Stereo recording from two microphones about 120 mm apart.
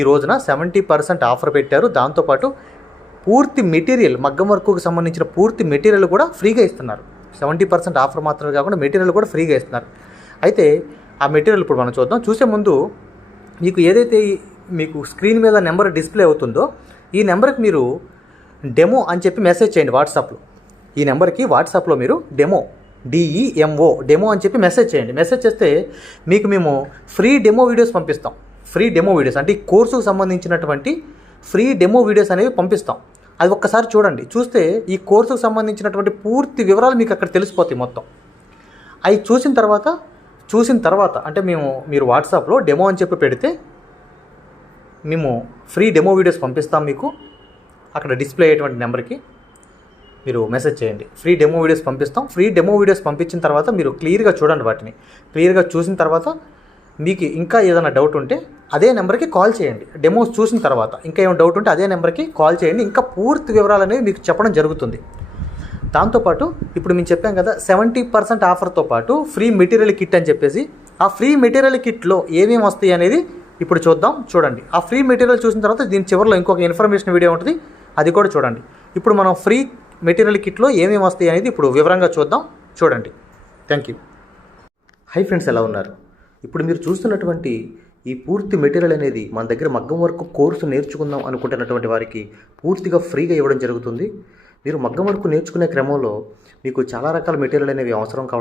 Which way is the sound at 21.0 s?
30° right (ahead or behind).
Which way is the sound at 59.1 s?
Centre (ahead or behind).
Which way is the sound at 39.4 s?
5° right (ahead or behind).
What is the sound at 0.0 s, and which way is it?
Speech, centre (ahead or behind).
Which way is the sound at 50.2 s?
5° right (ahead or behind).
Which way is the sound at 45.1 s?
5° right (ahead or behind).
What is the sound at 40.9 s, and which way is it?
Speech, 15° left (ahead or behind).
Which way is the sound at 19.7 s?
5° right (ahead or behind).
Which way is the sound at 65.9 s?
5° right (ahead or behind).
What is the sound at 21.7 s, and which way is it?
A woman's voice, 10° right (ahead or behind).